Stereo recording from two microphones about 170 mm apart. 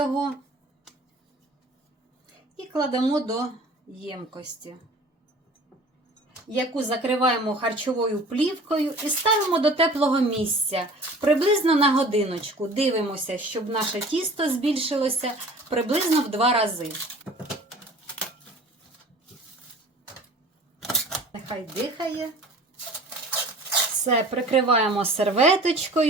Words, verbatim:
його і кладемо до ємкості, яку закриваємо харчовою плівкою і ставимо до теплого місця, приблизно на годиночку. Дивимося, щоб наше тісто збільшилося приблизно в два рази. Нехай дихає. Все, прикриваємо серветочкою.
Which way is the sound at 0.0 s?
25° right (ahead or behind).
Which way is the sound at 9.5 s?
30° right (ahead or behind).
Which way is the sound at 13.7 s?
35° right (ahead or behind).